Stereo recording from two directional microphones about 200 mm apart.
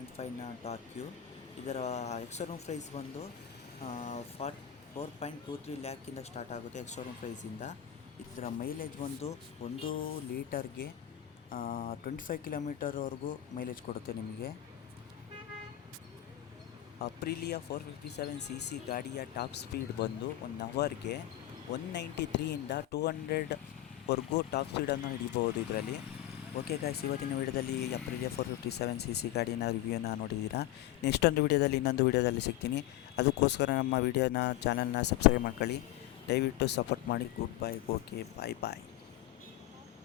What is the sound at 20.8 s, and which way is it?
Speech, 60° left (ahead or behind).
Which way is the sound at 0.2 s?
30° left (ahead or behind).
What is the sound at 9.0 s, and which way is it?
Speech, 45° left (ahead or behind).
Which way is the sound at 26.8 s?
55° left (ahead or behind).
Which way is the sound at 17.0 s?
55° left (ahead or behind).